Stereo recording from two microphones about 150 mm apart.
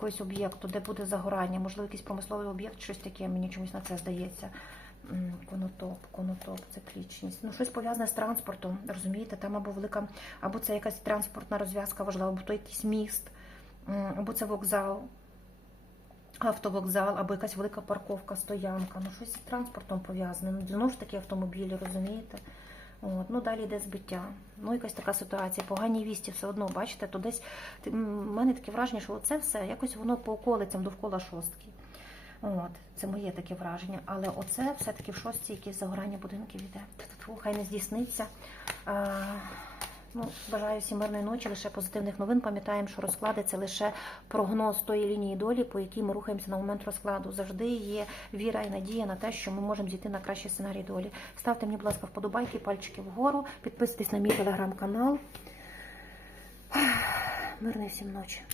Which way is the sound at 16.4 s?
Centre (ahead or behind).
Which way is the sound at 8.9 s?
Centre (ahead or behind).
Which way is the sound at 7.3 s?
20° left (ahead or behind).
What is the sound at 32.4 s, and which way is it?
A woman's voice, 10° right (ahead or behind).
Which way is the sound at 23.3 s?
15° left (ahead or behind).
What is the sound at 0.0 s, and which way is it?
Speech, 5° left (ahead or behind).